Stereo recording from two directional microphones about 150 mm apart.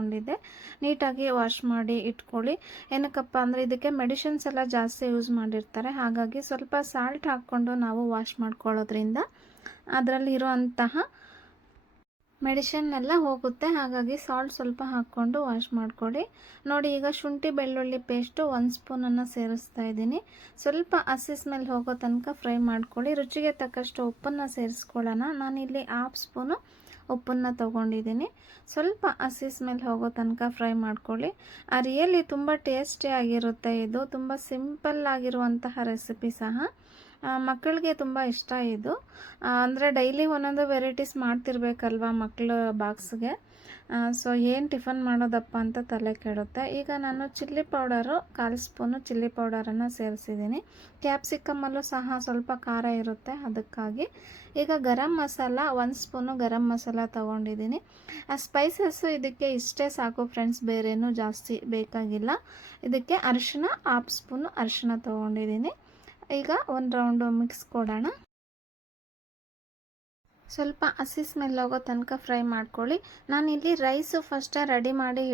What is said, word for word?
ಕೊಂಡಿದ್ದೆ. ನೀಟಾಗಿ ವಾಶ್ ಮಾಡಿ ಇಟ್ಕೊಳ್ಳಿ. ಏನಕ್ಕಪ್ಪ ಅಂದರೆ ಇದಕ್ಕೆ ಮೆಡಿಸಿನ್ಸ್ ಎಲ್ಲ ಜಾಸ್ತಿ ಯೂಸ್ ಮಾಡಿರ್ತಾರೆ, ಹಾಗಾಗಿ ಸ್ವಲ್ಪ ಸಾಲ್ಟ್ ಹಾಕ್ಕೊಂಡು ನಾವು ವಾಶ್ ಮಾಡ್ಕೊಳ್ಳೋದ್ರಿಂದ ಅದರಲ್ಲಿ ಇರುವಂತಹ ಮೆಡಿಸಿನ್ ಎಲ್ಲ ಹೋಗುತ್ತೆ. ಹಾಗಾಗಿ ಸಾಲ್ಟ್ ಸ್ವಲ್ಪ ಹಾಕ್ಕೊಂಡು ವಾಶ್ ಮಾಡ್ಕೊಳ್ಳಿ. ನೋಡಿ, ಈಗ ಶುಂಠಿ ಬೆಳ್ಳುಳ್ಳಿ ಪೇಸ್ಟು ಒಂದು ಸ್ಪೂನನ್ನು ಸೇರಿಸ್ತಾ ಇದ್ದೀನಿ. ಸ್ವಲ್ಪ ಹಸಿ ಸ್ಮೆಲ್ ಹೋಗೋ ತನಕ ಫ್ರೈ ಮಾಡ್ಕೊಳ್ಳಿ. ರುಚಿಗೆ ತಕ್ಕಷ್ಟು ಉಪ್ಪನ್ನು ಸೇರಿಸ್ಕೊಳ್ಳೋಣ. ನಾನಿಲ್ಲಿ ಹಾಫ್ ಸ್ಪೂನು ಉಪ್ಪನ್ನು ತೊಗೊಂಡಿದ್ದೀನಿ. ಸ್ವಲ್ಪ ಹಸಿ ಸ್ಮೆಲ್ ಹೋಗೋ ತನಕ ಫ್ರೈ ಮಾಡ್ಕೊಳ್ಳಿ. ಆ ರಿಯಲಿ ತುಂಬ ಟೇಸ್ಟಿಯಾಗಿರುತ್ತೆ. ಇದು ತುಂಬ ಸಿಂಪಲ್ ಆಗಿರುವಂತಹ ರೆಸಿಪಿ ಸಹ. ಮಕ್ಕಳಿಗೆ ತುಂಬ ಇಷ್ಟ ಇದು. ಅಂದರೆ ಡೈಲಿ ಒಂದೊಂದು ವೆರೈಟೀಸ್ ಮಾಡ್ತಿರ್ಬೇಕಲ್ವ ಮಕ್ಕಳು ಬಾಕ್ಸ್ಗೆ. ಸೊ ಏನು ಟಿಫನ್ ಮಾಡೋದಪ್ಪ ಅಂತ ತಲೆ ಕೆಡುತ್ತೆ. ಈಗ ನಾನು ಚಿಲ್ಲಿ ಪೌಡರು ಕಾಲು ಸ್ಪೂನು ಚಿಲ್ಲಿ ಪೌಡರನ್ನು ಸೇರಿಸಿದ್ದೀನಿ. ಕ್ಯಾಪ್ಸಿಕಮ್ಮಲ್ಲೂ ಸಹ ಸ್ವಲ್ಪ ಖಾರ ಇರುತ್ತೆ, ಅದಕ್ಕಾಗಿ. ಈಗ ಗರಂ ಮಸಾಲ ಒಂದು ಸ್ಪೂನು ಗರಂ ಮಸಾಲ ತೊಗೊಂಡಿದ್ದೀನಿ. ಆ ಸ್ಪೈಸಸ್ಸು ಇದಕ್ಕೆ ಇಷ್ಟೇ ಸಾಕು ಫ್ರೆಂಡ್ಸ್, ಬೇರೇನೂ ಜಾಸ್ತಿ ಬೇಕಾಗಿಲ್ಲ. ಇದಕ್ಕೆ ಅರಿಶಿನ ಹಾಫ್ ಸ್ಪೂನು ಅರಿಶಿನ ತೊಗೊಂಡಿದ್ದೀನಿ. ಈಗ ಒಂದು ರೌಂಡು ಮಿಕ್ಸ್ ಕೊಡೋಣ. ಸ್ವಲ್ಪ ಹಸಿ ಸ್ಮೆಲ್ ಹೋಗೋ ತನಕ ಫ್ರೈ ಮಾಡ್ಕೊಳ್ಳಿ. ನಾನಿಲ್ಲಿ ರೈಸು ಫಸ್ಟೇ ರೆಡಿ ಮಾಡಿ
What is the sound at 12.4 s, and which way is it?
Speech, 20° right (ahead or behind).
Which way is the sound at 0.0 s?
15° right (ahead or behind).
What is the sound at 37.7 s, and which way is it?
A woman's voice, 15° right (ahead or behind).